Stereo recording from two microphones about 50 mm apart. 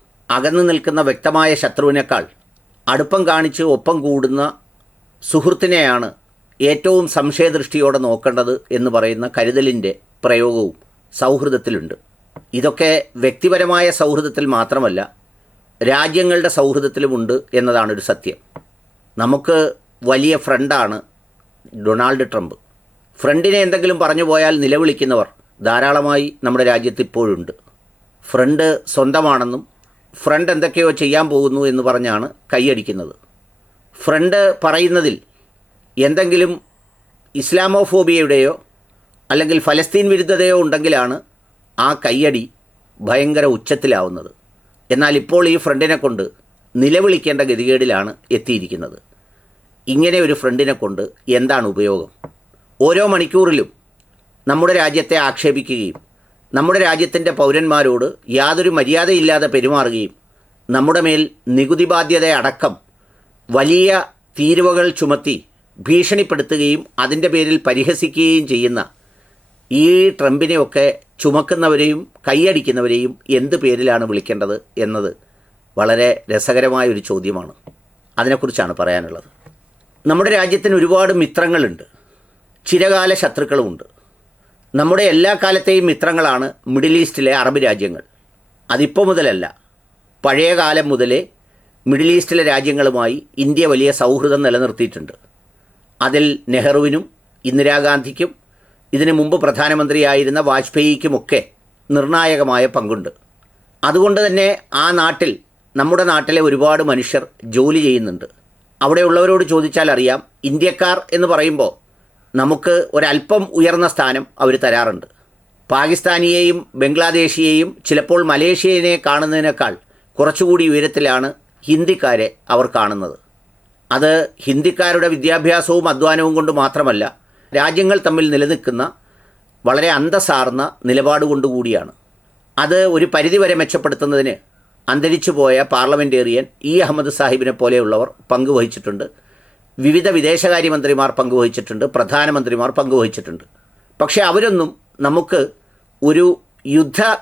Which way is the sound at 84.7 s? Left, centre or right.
Right.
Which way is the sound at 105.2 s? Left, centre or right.
Right.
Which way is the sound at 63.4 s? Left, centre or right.
Right.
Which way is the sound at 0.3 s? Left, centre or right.
Right.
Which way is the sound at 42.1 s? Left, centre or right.
Right.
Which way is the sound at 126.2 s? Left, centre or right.
Right.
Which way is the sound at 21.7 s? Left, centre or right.
Right.